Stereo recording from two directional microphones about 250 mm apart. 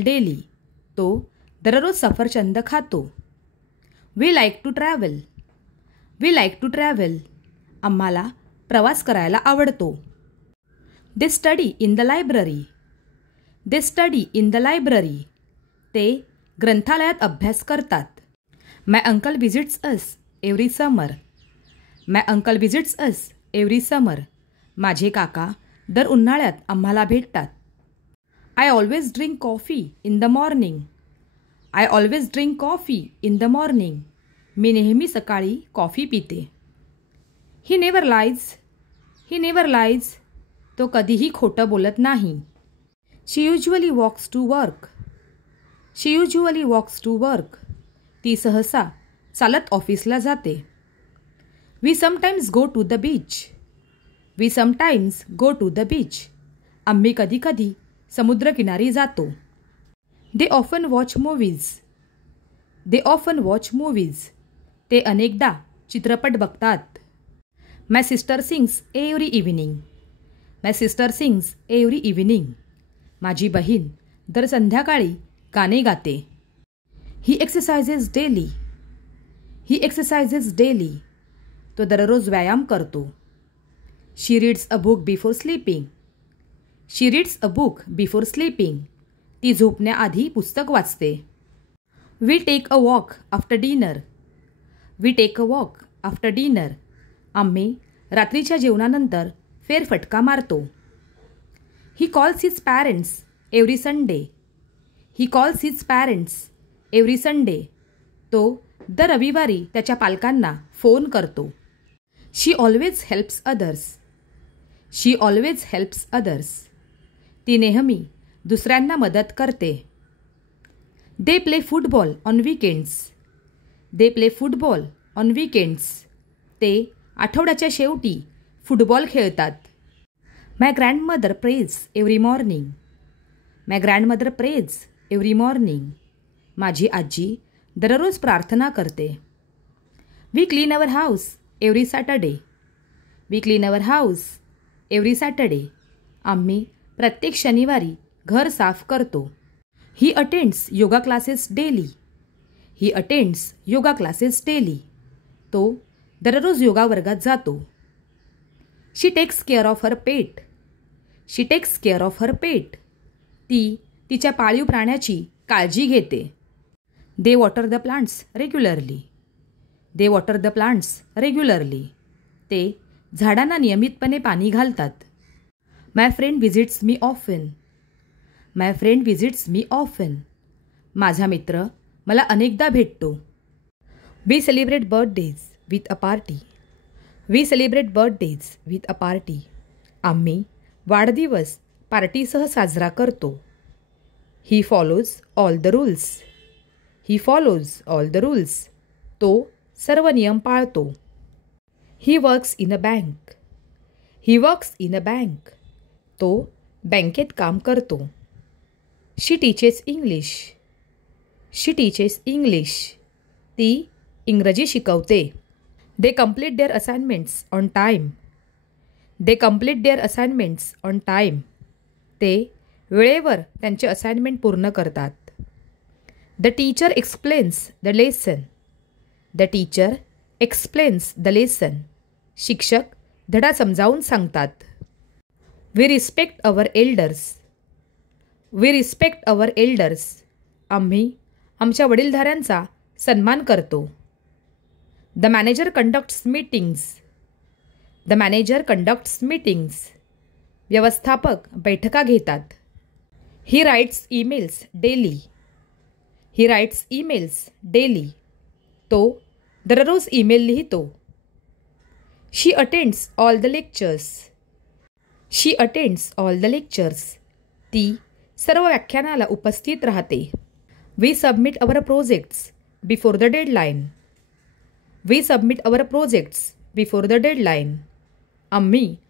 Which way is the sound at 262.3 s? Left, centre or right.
Left.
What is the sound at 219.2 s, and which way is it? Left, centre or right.
A woman's voice, left.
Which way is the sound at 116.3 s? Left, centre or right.
Left.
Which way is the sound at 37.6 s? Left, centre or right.
Left.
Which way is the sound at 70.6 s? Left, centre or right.
Left.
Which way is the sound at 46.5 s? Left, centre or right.
Left.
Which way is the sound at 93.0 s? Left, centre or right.
Left.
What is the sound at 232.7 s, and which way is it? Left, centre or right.
A woman's voice, left.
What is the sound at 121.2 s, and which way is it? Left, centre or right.
A woman's voice, left.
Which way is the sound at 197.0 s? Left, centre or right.
Left.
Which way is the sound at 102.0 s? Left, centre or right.
Left.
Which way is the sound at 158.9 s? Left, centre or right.
Left.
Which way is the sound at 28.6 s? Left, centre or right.
Left.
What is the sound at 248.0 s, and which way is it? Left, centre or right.
A woman's voice, left.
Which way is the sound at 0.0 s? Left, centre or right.
Left.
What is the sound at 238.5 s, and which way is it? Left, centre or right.
A woman's voice, left.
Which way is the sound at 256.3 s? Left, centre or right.
Left.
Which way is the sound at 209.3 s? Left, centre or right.
Left.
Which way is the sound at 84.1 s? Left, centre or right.
Left.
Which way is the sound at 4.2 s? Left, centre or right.
Left.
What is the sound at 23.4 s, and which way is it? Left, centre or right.
Speech, left.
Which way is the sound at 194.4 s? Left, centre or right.
Left.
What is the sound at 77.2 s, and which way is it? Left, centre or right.
A woman's voice, left.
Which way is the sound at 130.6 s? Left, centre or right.
Left.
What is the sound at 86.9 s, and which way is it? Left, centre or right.
A woman's voice, left.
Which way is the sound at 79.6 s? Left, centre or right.
Left.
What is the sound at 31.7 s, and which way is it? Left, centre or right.
Speech, left.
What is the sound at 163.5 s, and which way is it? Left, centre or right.
A woman's voice, left.